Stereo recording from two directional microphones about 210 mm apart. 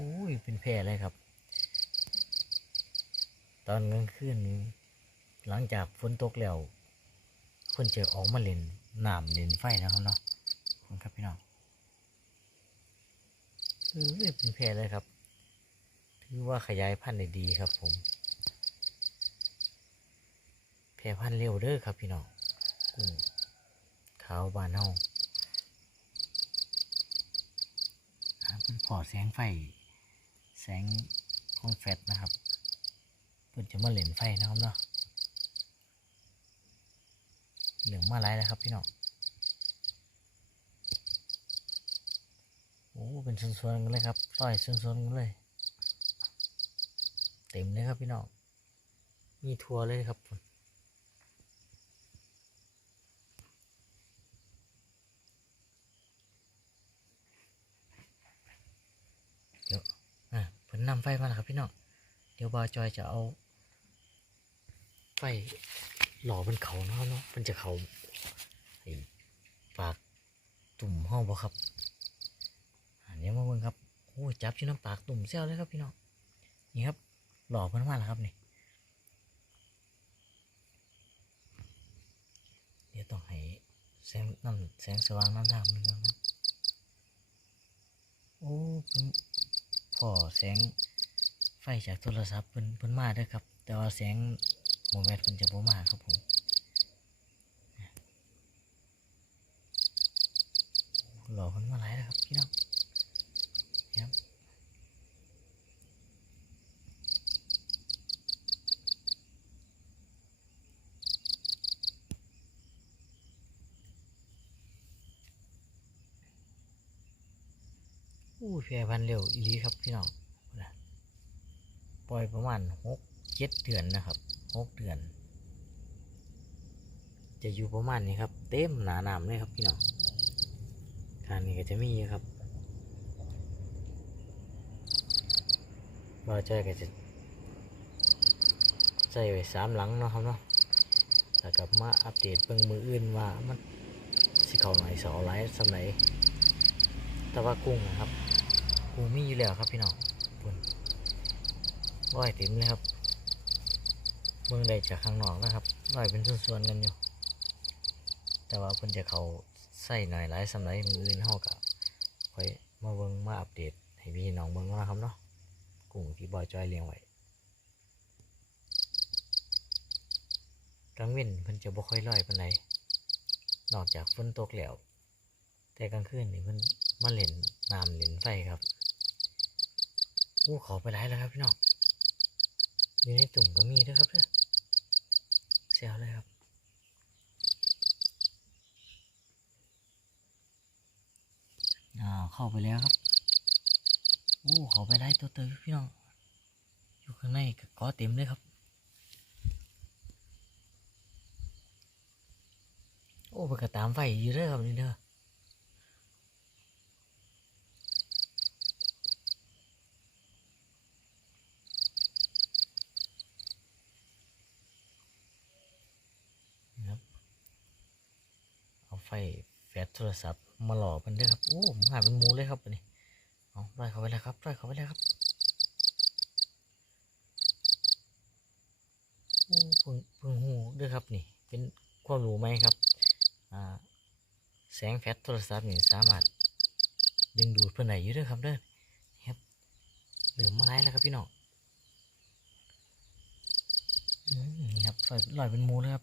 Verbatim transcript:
โอ้ยเป็นแผลเลยครับตอนกลางคืนหลังจากฝนตกแล้วเพิ่นจะออกมาเล่นน้ำเล่นไฟนะครับเนาะครับพี่น้องเออเป็นแผลเลยครับถือว่าขยายพันธุ์ได้ดีครับผมแพร่พันธุ์เร็วเด้อครับพี่น้องกุ้งขาวบานเฮาเป็นพอแสงไฟแสงของแฟลชนะครับเพิ่นจะมาเล่นไฟนะครับเนาะเหลืองมาหลายแล้วครับพี่น้องโอ้เป็นส่วนๆกันเลยครับร้อยส่วนๆกันเลยเต็มเลยครับพี่น้องมีทัวร์เลยครับเดี๋ยวอ่ะเพิ่นนำไฟมาแล้วครับพี่น้องเดี๋ยวบาวจอยจะเอาไฟหล่อบนเขาเนาะเนาะมันจะเขาไอ้ปากตุ่มห้องบ่ครับอันนี้มาเบิ่งครับโอ้จับชิ้นน้ำปากตุ่มเซลเลยครับพี่น้องนี่ครับหล่อเพิ่นมาแล้วครับนี่เดี๋ยวต้องให้แสงน้ำแสงสว่างน้ำทางมันก่อนครับโอ้พอแสงไฟจากโทรศัพท์เพิ่นเพิ่นมาด้วยครับแต่ว่าแสงโมเมนต์เพิ่นจะบ่มาครับผมหล่อเพิ่นมาหลายแล้วครับพี่น้องครับอู้แพร่พันธุ์เร็วอีหลีครับพี่น้องปล่อยประมาณหกเจ็ดเดือนนะครับหกเดือนจะอยู่ประมาณนี้ครับเต็มหนาหนามเลยครับพี่น้องทางนี้ก็จะมีครับบ่าวจ้อยก็จะใส่ไว้สามหลังเนาะครับเนาะแล้วกลับมาอัปเดตเบิ่งมืออื่นว่ามันสิเข้าไหนสองไลฟ์สำไหนแต่ว่ากุ้งนะครับกุ้งมีอยู่แล้วครับพี่น้องปุ่นร้อยเต็มเลยครับเมืองใดจากข้างนอกนะครับร้อยเป็นส่วนๆกันอยู่แต่ว่าเพิ่นจะเขาใส่หน่อยหลายสำหรับมืออื่นเฮาก็ค่อยมาเบิ่งมาอัปเดตให้พี่น้องเบิ่งนะครับเนาะกุ้งที่บ่าวจ้อยเลี้ยงไว้กลางวันเพิ่นจะบ่ค่อยลอยปานใดนอกจากฝนตกแล้วแต่กลางคืนนี่เพิ่นมาเล่นน้ำเล่นไฟครับโอ้เขาไปหลายแล้วครับพี่น้องอยู่ในตุ่มก็มีด้วยครับเพื่อเซลเลยครับอ่าเข้าไปแล้วครับโอ้เขาไปไล่ตัวเตยพี่น้องอยู่ข้างในก็เต็มเลยครับโอ้ไปกระตามไฟอยู่เลยครับนี่เด้อไฟแฟลชโทรศัพท์มาหล่อกันด้วยครับโอ้หาเป็นมูเลยครับนี่เอาไล่เขาไปแล้วครับไล่เขาไปแล้วครับโอ้เพิ่งเพิ่งหูด้วยครับนี่เป็นความรู้ไหมครับอ่าแสงแฟลชโทรศัพท์นี่สามารถดึงดูดเพื่อนไหนอยู่ด้วยครับเด้อครับเหลือมาไล่แล้วครับพี่น้องนี่ครับลอยลอยเป็นมูเลยครับ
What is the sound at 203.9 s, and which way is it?
Speech, centre (ahead or behind).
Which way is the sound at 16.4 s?
10° right (ahead or behind).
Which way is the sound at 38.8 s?
35° left (ahead or behind).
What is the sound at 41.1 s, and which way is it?
Cricket, 40° left (ahead or behind).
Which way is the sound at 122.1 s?
10° right (ahead or behind).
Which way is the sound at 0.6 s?
15° left (ahead or behind).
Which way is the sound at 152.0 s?
Centre (ahead or behind).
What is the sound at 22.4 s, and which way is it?
Cricket, 40° left (ahead or behind).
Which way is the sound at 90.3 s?
15° right (ahead or behind).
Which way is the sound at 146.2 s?
35° left (ahead or behind).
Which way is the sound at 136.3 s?
10° left (ahead or behind).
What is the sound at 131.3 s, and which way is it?
Speech, 10° left (ahead or behind).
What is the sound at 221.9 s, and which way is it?
Speech, centre (ahead or behind).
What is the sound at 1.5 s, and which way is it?
Cricket, 40° left (ahead or behind).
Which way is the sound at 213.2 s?
25° left (ahead or behind).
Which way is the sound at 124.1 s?
15° left (ahead or behind).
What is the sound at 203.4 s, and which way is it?
Speech, 10° right (ahead or behind).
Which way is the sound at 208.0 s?
70° left (ahead or behind).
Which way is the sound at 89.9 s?
15° right (ahead or behind).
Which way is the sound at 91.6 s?
Centre (ahead or behind).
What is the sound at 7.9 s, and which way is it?
Cricket, 15° left (ahead or behind).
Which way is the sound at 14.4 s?
15° left (ahead or behind).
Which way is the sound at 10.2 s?
45° left (ahead or behind).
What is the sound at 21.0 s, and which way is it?
Cricket, 10° left (ahead or behind).